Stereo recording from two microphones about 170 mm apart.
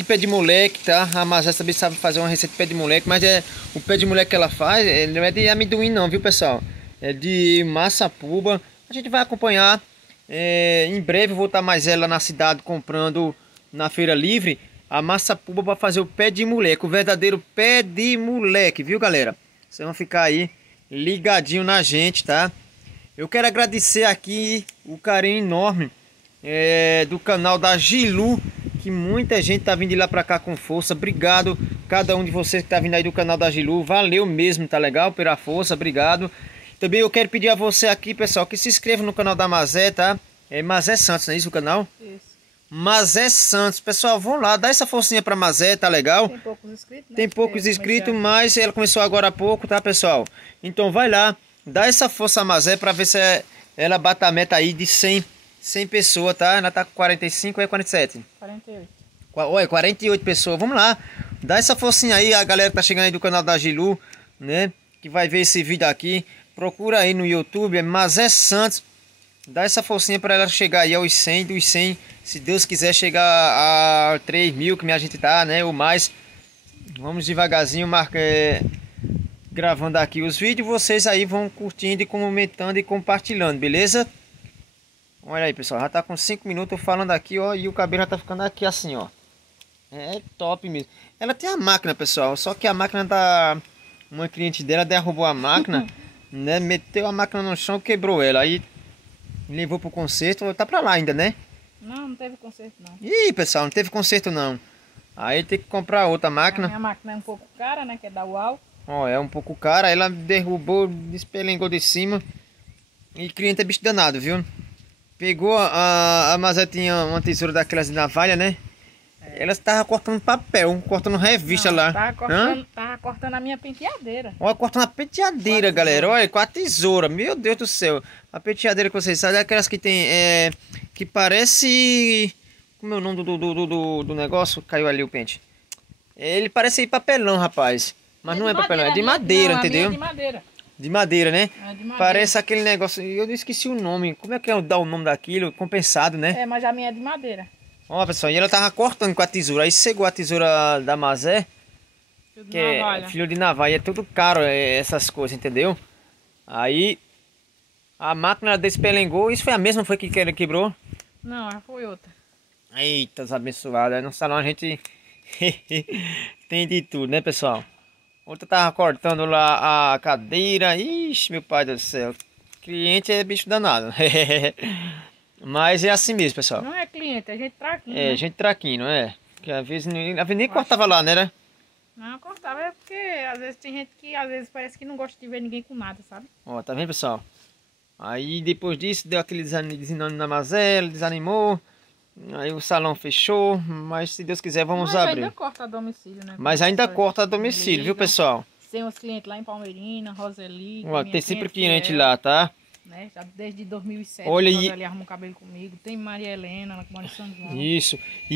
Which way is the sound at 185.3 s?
15° left (ahead or behind).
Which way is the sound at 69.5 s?
15° left (ahead or behind).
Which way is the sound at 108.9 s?
15° left (ahead or behind).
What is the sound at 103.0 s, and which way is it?
Speech, 15° left (ahead or behind).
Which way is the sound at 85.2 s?
10° left (ahead or behind).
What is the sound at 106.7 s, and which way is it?
Speech, 20° right (ahead or behind).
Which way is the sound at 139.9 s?
15° right (ahead or behind).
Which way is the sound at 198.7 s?
25° right (ahead or behind).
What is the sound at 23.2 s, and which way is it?
Speech, 10° left (ahead or behind).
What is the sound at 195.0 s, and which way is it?
Speech, 10° right (ahead or behind).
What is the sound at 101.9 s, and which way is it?
Speech, 15° right (ahead or behind).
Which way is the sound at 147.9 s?
15° left (ahead or behind).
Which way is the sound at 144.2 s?
10° left (ahead or behind).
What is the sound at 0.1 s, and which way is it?
Speech, 5° left (ahead or behind).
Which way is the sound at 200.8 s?
5° left (ahead or behind).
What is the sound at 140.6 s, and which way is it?
Speech, 10° left (ahead or behind).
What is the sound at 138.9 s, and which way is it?
Speech, 15° left (ahead or behind).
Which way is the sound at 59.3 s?
15° left (ahead or behind).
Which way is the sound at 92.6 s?
15° left (ahead or behind).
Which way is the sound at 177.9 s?
5° left (ahead or behind).